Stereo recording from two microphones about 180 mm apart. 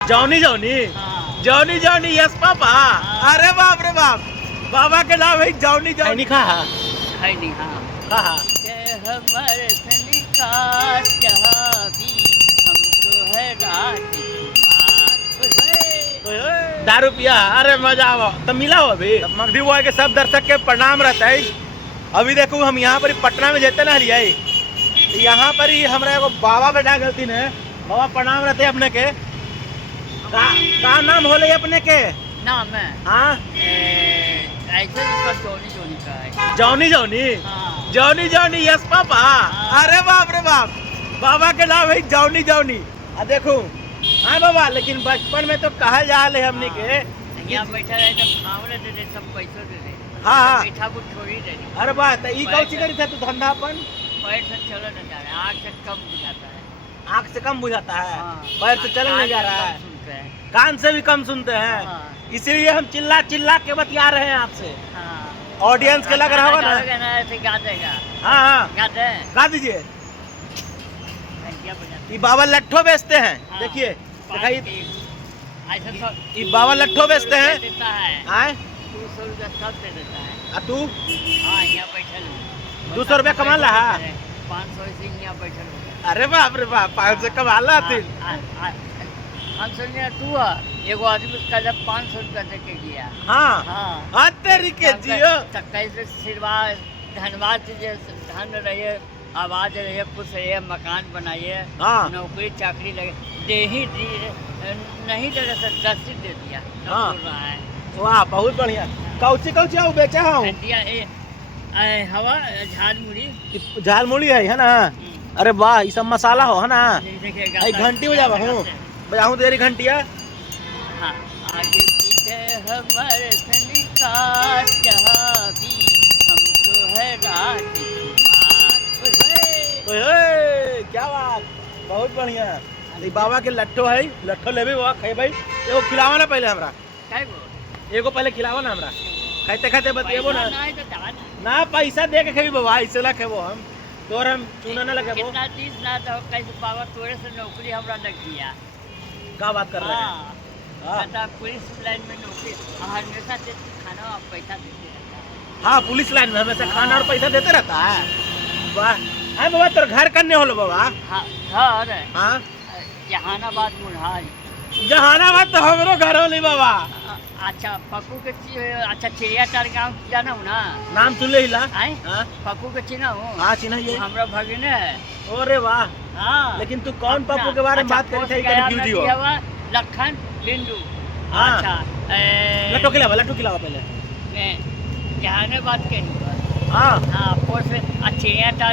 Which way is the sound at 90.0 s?
20° right (ahead or behind).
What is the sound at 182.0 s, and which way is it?
Speech, 35° right (ahead or behind).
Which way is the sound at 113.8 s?
15° left (ahead or behind).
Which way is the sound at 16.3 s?
10° left (ahead or behind).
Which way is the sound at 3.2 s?
15° left (ahead or behind).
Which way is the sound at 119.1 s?
15° left (ahead or behind).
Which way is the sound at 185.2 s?
35° right (ahead or behind).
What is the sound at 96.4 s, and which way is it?
Speech, 20° right (ahead or behind).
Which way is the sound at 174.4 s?
25° right (ahead or behind).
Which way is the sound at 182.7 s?
15° left (ahead or behind).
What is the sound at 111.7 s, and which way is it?
Speech, 80° right.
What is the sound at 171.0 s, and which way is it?
Speech, 10° left (ahead or behind).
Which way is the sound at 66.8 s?
25° right (ahead or behind).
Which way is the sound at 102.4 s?
35° right (ahead or behind).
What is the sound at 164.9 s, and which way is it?
Speech, 15° left (ahead or behind).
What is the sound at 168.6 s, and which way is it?
Speech, 25° right (ahead or behind).